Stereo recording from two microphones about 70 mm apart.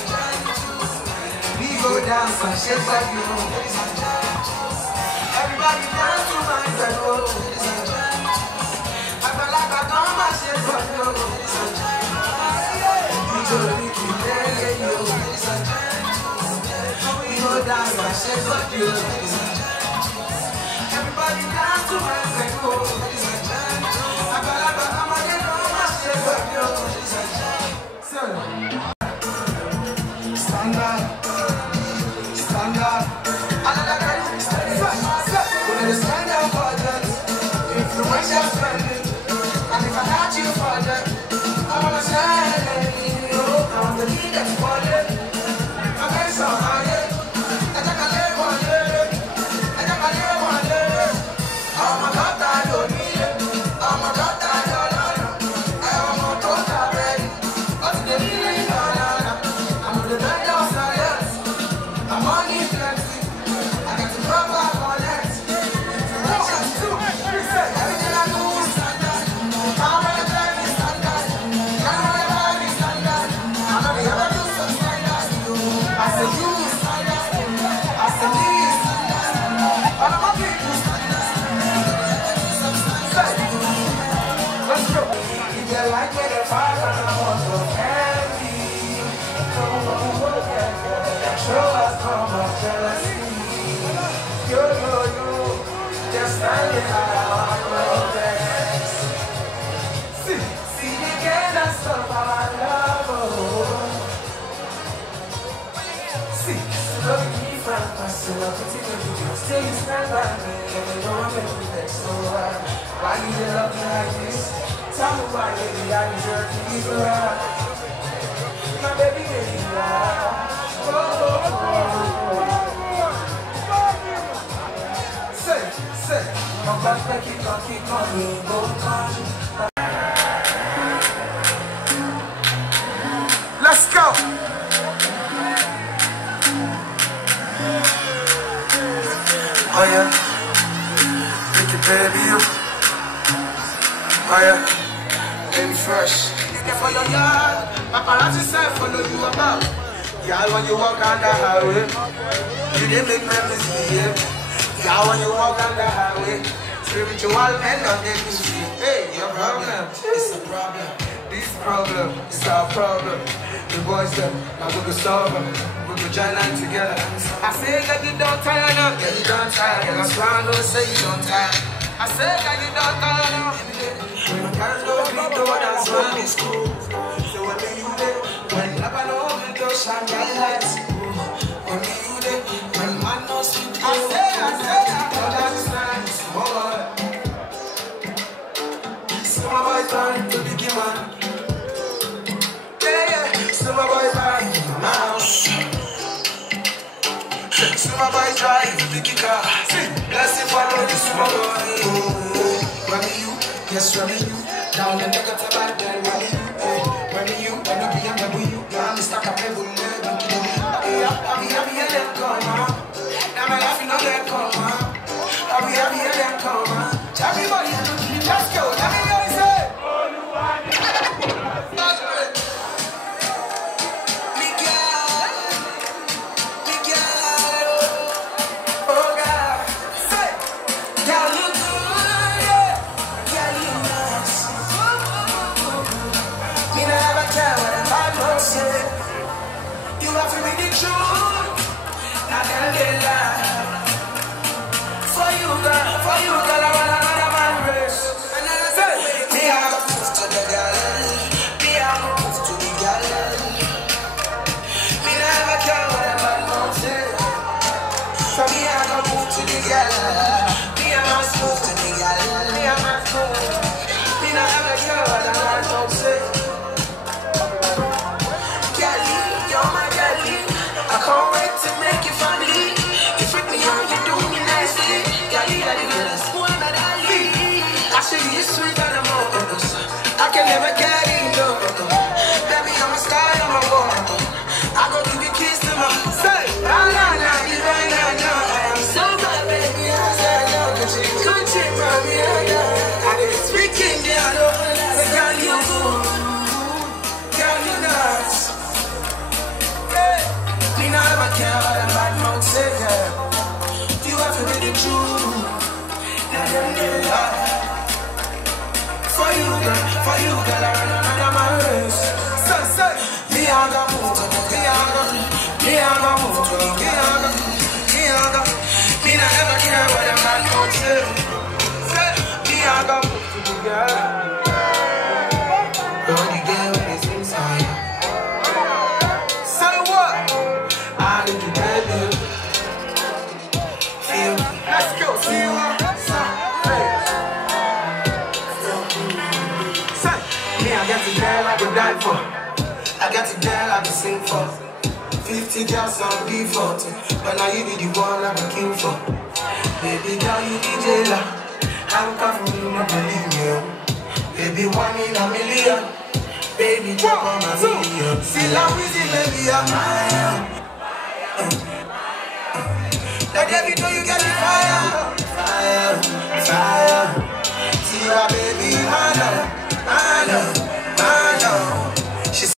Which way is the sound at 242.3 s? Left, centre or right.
Left.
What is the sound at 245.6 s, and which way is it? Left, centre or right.
Music, left.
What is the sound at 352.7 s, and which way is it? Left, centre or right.
Speech, centre.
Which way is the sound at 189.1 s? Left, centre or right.
Right.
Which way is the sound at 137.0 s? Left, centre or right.
Right.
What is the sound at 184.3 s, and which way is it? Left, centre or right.
Music, centre.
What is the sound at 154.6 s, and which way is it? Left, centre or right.
Music, left.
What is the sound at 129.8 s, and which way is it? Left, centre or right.
Music, right.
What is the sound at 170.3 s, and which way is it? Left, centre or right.
Music, centre.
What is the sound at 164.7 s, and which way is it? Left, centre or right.
Music, left.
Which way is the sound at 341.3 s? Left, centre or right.
Centre.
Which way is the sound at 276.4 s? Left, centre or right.
Left.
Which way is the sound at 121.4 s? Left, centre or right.
Right.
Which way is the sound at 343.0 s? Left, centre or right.
Centre.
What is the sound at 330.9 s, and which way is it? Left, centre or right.
Music, centre.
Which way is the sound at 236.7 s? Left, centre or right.
Left.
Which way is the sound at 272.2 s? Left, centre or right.
Centre.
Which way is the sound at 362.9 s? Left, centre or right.
Centre.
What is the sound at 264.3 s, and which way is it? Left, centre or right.
Music, right.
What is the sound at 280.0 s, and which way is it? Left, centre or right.
Music, left.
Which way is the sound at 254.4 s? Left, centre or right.
Right.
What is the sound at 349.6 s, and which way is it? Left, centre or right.
Music, centre.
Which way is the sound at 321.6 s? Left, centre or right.
Centre.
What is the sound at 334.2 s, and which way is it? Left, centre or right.
Music, right.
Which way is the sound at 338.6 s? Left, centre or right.
Centre.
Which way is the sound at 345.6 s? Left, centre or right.
Centre.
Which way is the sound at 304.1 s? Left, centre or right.
Left.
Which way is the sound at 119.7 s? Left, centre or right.
Right.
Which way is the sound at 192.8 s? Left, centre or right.
Right.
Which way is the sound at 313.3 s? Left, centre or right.
Left.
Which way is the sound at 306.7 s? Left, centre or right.
Left.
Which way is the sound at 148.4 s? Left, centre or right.
Left.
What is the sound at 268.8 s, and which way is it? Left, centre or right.
Music, right.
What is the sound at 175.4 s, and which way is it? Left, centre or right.
Speech, right.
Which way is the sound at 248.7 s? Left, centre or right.
Left.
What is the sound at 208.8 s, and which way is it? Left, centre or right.
Music, centre.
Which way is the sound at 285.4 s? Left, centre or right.
Left.